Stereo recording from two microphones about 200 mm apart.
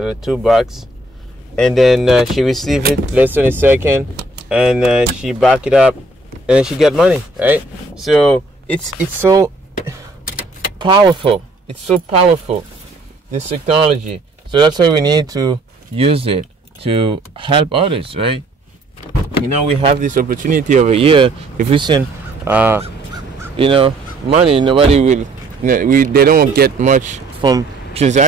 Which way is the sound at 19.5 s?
30° right (ahead or behind).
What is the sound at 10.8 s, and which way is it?
Speech, 20° right (ahead or behind).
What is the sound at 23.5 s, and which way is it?
Speech, 25° right (ahead or behind).